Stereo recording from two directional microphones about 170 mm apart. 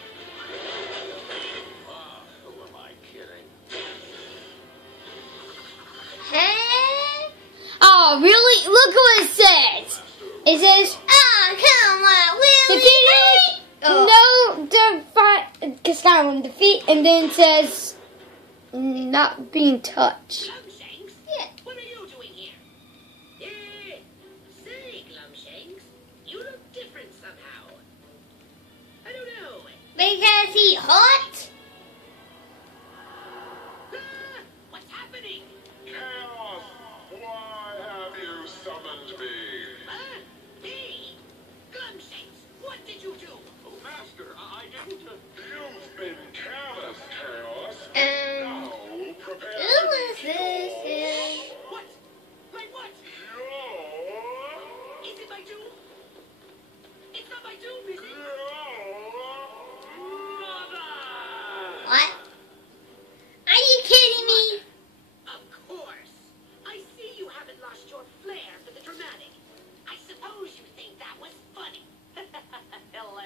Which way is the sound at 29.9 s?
50° left (ahead or behind).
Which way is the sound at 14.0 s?
25° right (ahead or behind).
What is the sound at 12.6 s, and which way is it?
Child singing, 25° right (ahead or behind).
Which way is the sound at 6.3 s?
60° left (ahead or behind).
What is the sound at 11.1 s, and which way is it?
Child singing, 55° left (ahead or behind).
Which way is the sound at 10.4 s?
30° right (ahead or behind).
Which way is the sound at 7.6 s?
30° right (ahead or behind).